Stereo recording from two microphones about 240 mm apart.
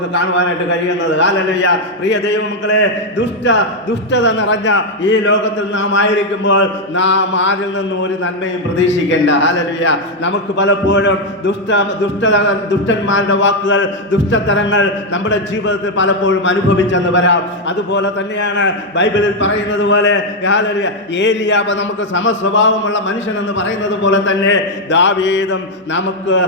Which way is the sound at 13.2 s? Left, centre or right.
Left.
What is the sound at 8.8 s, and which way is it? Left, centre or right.
A man's voice, left.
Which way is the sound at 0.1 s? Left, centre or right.
Left.